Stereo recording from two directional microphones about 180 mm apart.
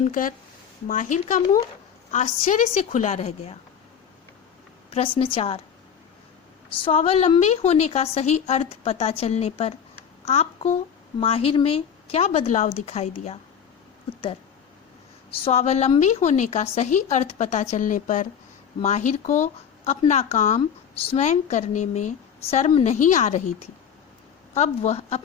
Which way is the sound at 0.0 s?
45° left (ahead or behind).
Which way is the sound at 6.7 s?
30° left (ahead or behind).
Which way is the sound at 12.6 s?
40° left (ahead or behind).